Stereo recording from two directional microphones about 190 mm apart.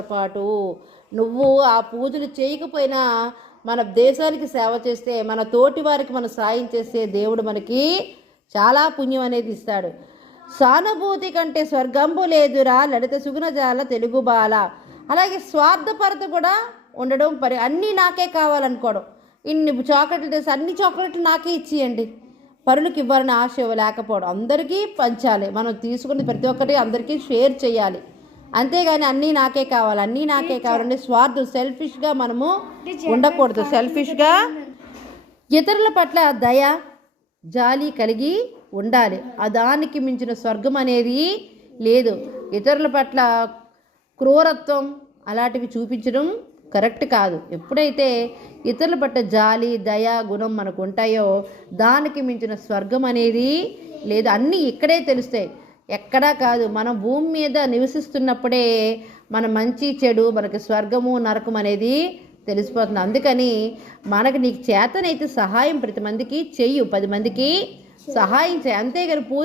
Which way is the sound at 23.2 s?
30° right (ahead or behind).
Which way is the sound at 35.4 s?
35° right (ahead or behind).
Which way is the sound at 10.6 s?
30° right (ahead or behind).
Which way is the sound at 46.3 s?
40° right (ahead or behind).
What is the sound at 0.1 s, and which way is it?
A woman's voice, 30° right (ahead or behind).